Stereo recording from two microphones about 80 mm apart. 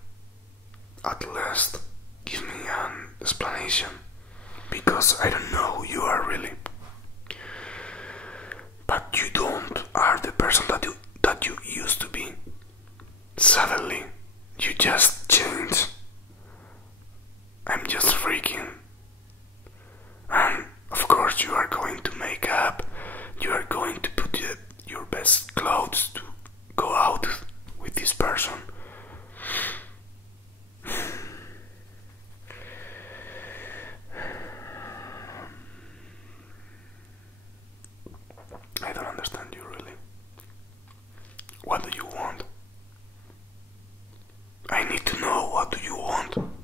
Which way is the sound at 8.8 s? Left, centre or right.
Left.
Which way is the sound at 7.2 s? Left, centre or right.
Centre.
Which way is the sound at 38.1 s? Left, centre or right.
Centre.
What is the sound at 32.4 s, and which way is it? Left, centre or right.
Snort, left.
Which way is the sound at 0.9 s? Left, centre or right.
Centre.